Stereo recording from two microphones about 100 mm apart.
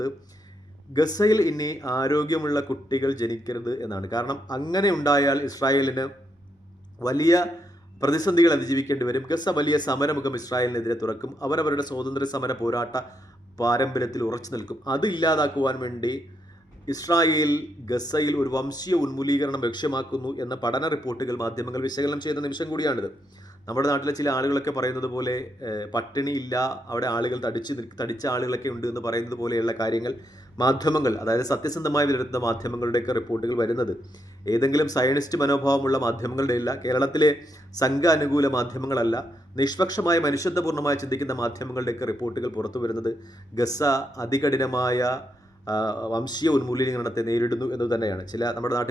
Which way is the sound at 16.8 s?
40° left (ahead or behind).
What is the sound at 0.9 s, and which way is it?
Speech, 40° left (ahead or behind).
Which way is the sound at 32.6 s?
40° left (ahead or behind).